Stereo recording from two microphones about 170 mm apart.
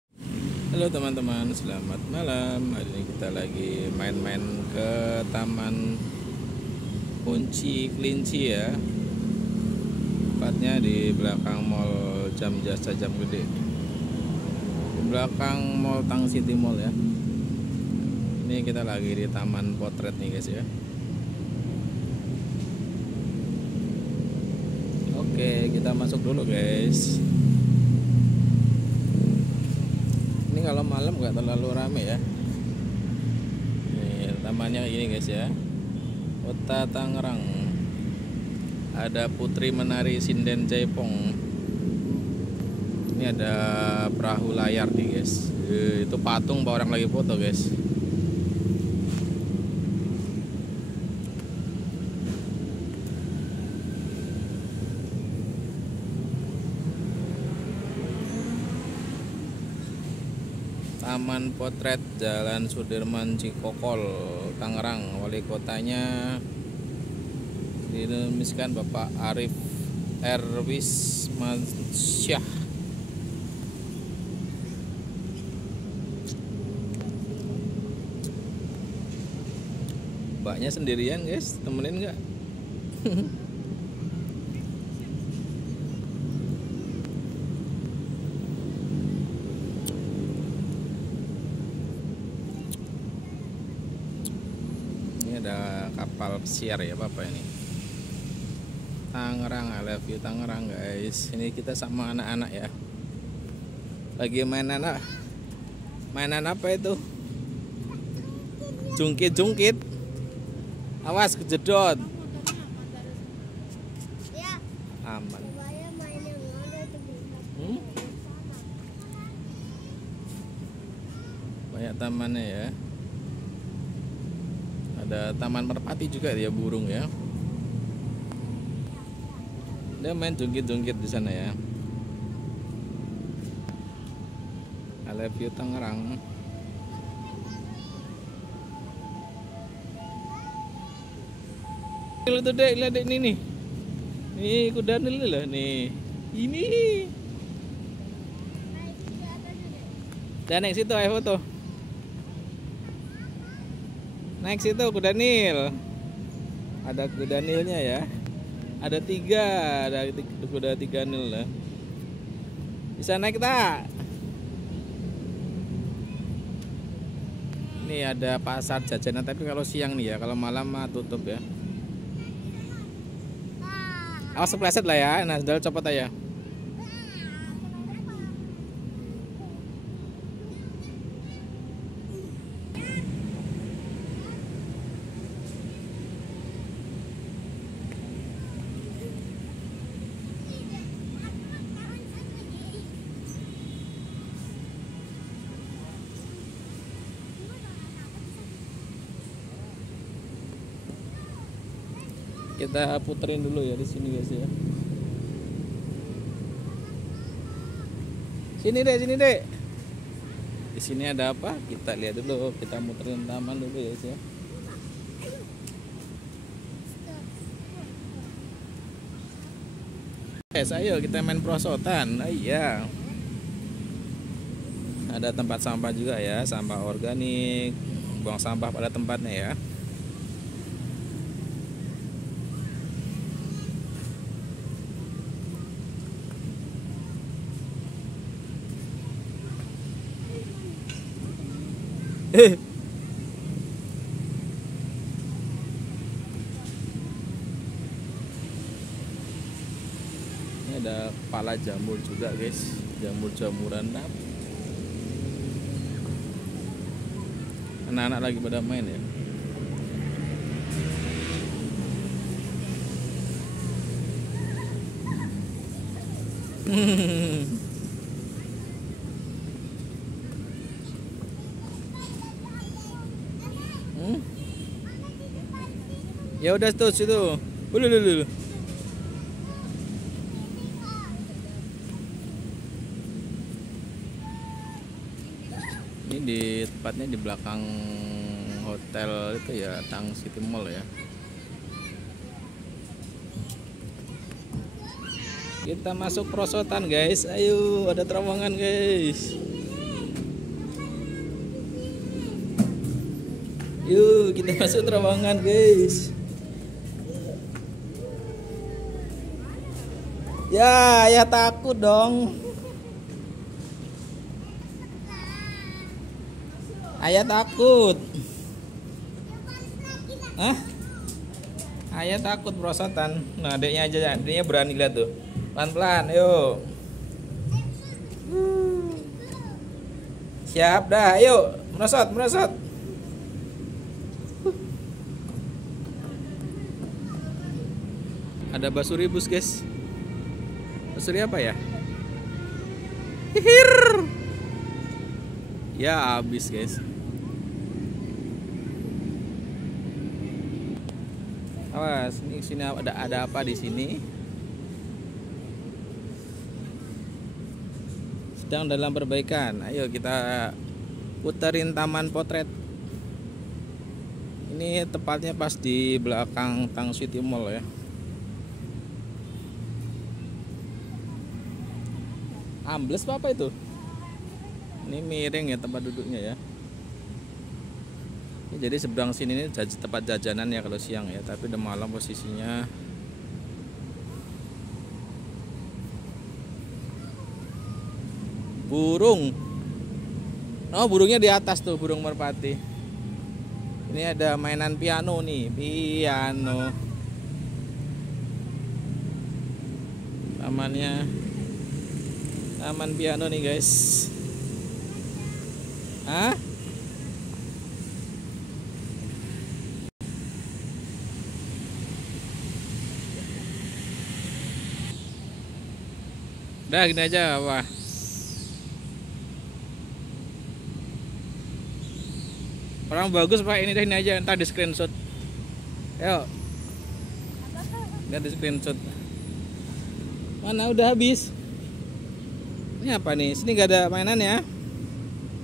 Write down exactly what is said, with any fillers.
Halo teman-teman, selamat malam. Hari ini kita lagi main-main ke Taman Kunci Kelinci ya. Tepatnya di belakang Mall Jam Jasa Jam Gede, di belakang Mall Tang City Mall ya. Ini kita lagi di Taman Potret nih guys ya. Oke, kita masuk dulu guys. Ini kalau malam nggak terlalu rame ya. Nih, tamannya ini guys ya. Kota Tangerang. Ada Putri Menari Sinden Jaipong. Ini ada perahu layar nih guys. E, itu patung pak orang lagi foto guys. Taman Potret Jalan Sudirman Cikokol, Tangerang. Wali kotanya diremiskan Bapak Arif Erwismansyah. Mbaknya sendirian guys, temenin nggak? Ada kapal pesiar ya Bapak ini. Tangerang, I love you Tangerang guys. Ini kita sama anak-anak ya. Lagi main anak. Mainan apa itu? Jungkit-jungkit. Awas kejedot. Aman. Hmm? Banyak tamannya ya. Ada taman merpati juga dia burung ya. Dia main jungkit-jungkit di sana ya. I love you Tangerang. Lihat tuh dek, lihat dek ini nih. Nih kuda dulu lah nih. Ini. Dan naik situ ayo foto. Naik situ kuda nil. Ada kuda nilnya ya. Ada tiga, ada kuda tiga nil lah. Bisa naik tak? Ini ada pasar jajanan tapi kalau siang nih ya, kalau malam mah tutup ya. Awas sepleset lah ya. Nah, sudah copot aja. Kita puterin dulu ya di sini guys ya. Sini dek, sini dek. Di sini ada apa? Kita lihat dulu. Kita muterin taman dulu guys ya. Guys, ayo kita main prosotan. Oh, iya. Ada tempat sampah juga ya, sampah organik. Buang sampah pada tempatnya ya. Eh. Ini ada kepala jamur juga guys, jamur-jamuran. Anak-anak lagi pada main ya. Hmm? Ya udah tuh situ. Ulu dulu. Ini di tepatnya di belakang hotel itu ya, Tang City Mall ya. Kita masuk prosotan guys. Ayo, ada terowongan guys. Yuk kita masuk terowongan guys. Ya, ya takut dong. Ayah takut. Hah? Ayah takut prosotan. Nah, adiknya aja, adiknya berani lihat tuh. Pelan-pelan, yuk. Siap dah, yuk. Merosot, merosot. Ada basuri bus guys. Basuri apa ya? Hihir. Ya habis guys. Awas, ini sini ada ada apa di sini? Sedang dalam perbaikan. Ayo kita puterin taman potret. Ini tepatnya pas di belakang Tang City Mall ya. Ambles apa itu? Ini miring ya tempat duduknya ya. Jadi seberang sini ini tempat jajanan ya kalau siang ya, tapi udah malam posisinya. Burung. Oh, burungnya di atas tuh, burung merpati. Ini ada mainan piano nih, piano. Tamannya taman piano nih guys. Hah? Udah gini aja apa? Orang bagus pak, ini dah ini aja, ntar di screenshot. Ayo. Ntar di screenshot. Mana udah habis? Ini apa nih? Sini gak ada mainan ya?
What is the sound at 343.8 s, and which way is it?
Music, 15° left (ahead or behind).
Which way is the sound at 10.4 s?
5° left (ahead or behind).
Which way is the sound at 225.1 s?
20° left (ahead or behind).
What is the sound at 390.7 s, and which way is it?
A man's voice, 25° left (ahead or behind).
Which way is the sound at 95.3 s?
10° left (ahead or behind).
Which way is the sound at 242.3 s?
10° left (ahead or behind).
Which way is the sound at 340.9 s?
15° left (ahead or behind).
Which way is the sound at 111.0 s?
10° left (ahead or behind).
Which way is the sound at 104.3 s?
15° left (ahead or behind).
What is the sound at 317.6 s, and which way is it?
Speech, 45° left (ahead or behind).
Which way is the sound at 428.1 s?
5° left (ahead or behind).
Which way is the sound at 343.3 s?
15° left (ahead or behind).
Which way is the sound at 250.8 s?
25° left (ahead or behind).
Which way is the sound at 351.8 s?
10° left (ahead or behind).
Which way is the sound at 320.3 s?
35° left (ahead or behind).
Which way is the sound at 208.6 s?
25° left (ahead or behind).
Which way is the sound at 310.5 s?
15° left (ahead or behind).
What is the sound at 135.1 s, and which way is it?
Speech, 5° left (ahead or behind).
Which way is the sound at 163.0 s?
10° left (ahead or behind).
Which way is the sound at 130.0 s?
Centre (ahead or behind).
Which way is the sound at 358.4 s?
35° left (ahead or behind).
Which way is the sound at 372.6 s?
30° left (ahead or behind).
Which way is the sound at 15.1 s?
5° left (ahead or behind).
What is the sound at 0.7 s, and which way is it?
Speech, centre (ahead or behind).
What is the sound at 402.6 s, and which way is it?
Speech, 5° left (ahead or behind).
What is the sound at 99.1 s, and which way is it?
Speech, centre (ahead or behind).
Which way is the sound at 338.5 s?
Centre (ahead or behind).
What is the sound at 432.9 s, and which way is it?
Speech, 25° left (ahead or behind).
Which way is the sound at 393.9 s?
15° left (ahead or behind).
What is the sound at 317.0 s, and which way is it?
Speech, 25° left (ahead or behind).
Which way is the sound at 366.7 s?
30° left (ahead or behind).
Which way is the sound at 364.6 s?
25° left (ahead or behind).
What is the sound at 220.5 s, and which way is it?
Speech, centre (ahead or behind).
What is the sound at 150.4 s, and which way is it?
Speech, 5° left (ahead or behind).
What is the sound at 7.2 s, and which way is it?
Speech, 5° left (ahead or behind).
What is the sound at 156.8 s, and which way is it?
Speech, 20° left (ahead or behind).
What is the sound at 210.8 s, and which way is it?
Speech, 10° left (ahead or behind).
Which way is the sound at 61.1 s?
5° right (ahead or behind).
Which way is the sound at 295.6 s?
5° left (ahead or behind).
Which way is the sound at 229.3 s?
5° left (ahead or behind).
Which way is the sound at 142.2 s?
Centre (ahead or behind).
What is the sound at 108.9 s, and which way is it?
Speech, 15° left (ahead or behind).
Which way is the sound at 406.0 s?
25° left (ahead or behind).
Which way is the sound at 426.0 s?
20° left (ahead or behind).